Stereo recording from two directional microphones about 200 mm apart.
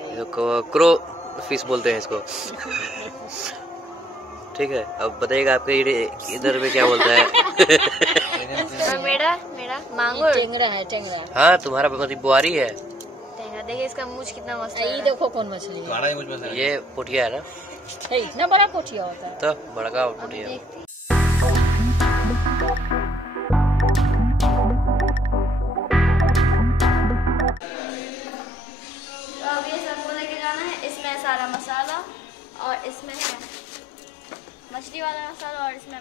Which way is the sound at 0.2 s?
Centre (ahead or behind).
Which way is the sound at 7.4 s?
Centre (ahead or behind).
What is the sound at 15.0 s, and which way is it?
A woman's voice, 25° right (ahead or behind).